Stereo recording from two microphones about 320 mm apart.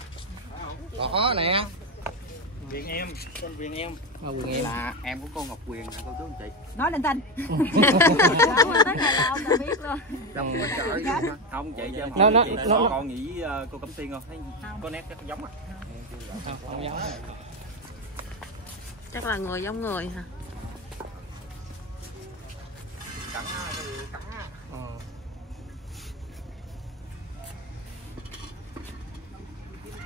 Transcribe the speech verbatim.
Có nè. Quyền em, tên Quyền em. Ờ, Quyền em là em của cô Ngọc Quyền nè cô chú anh chị. Nói lên tên. Tới ngày nào ta biết luôn. Đồng trời. Không chị cho nó nó nó còn nghĩ với cô Cẩm Tiên không? Thấy có nét chắc giống à. Không, không giống. Chắc là người giống người hả? Cắn á, cắn á. Ờ.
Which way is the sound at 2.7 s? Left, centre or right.
Left.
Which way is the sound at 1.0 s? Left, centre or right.
Centre.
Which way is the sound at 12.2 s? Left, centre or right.
Right.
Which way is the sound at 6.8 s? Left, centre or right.
Centre.